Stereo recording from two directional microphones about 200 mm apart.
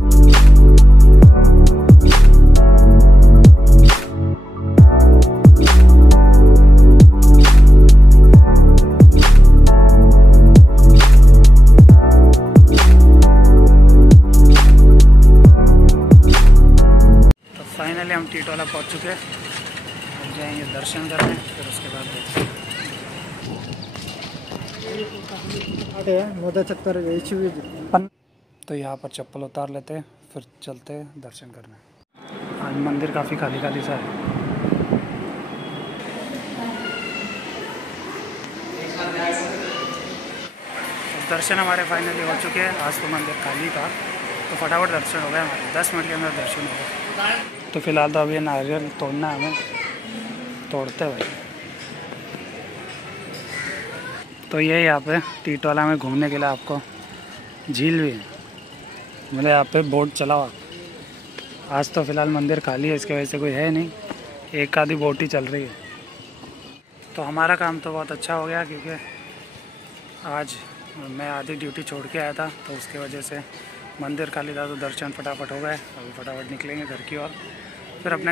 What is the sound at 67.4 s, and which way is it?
Speech, centre (ahead or behind).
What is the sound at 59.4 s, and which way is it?
Speech, 30° right (ahead or behind).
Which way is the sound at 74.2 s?
5° left (ahead or behind).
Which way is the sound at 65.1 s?
15° left (ahead or behind).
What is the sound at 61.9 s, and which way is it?
Speech, 20° left (ahead or behind).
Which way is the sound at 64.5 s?
5° right (ahead or behind).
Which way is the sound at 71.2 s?
Centre (ahead or behind).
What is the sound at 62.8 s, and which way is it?
Speech, 5° left (ahead or behind).